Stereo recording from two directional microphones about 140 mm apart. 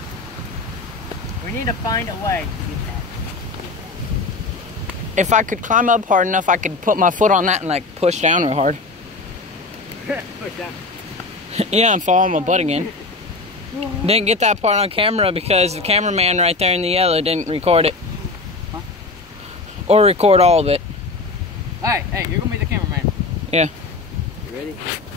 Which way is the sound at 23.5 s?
55° right (ahead or behind).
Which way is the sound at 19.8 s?
45° right (ahead or behind).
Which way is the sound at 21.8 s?
20° right (ahead or behind).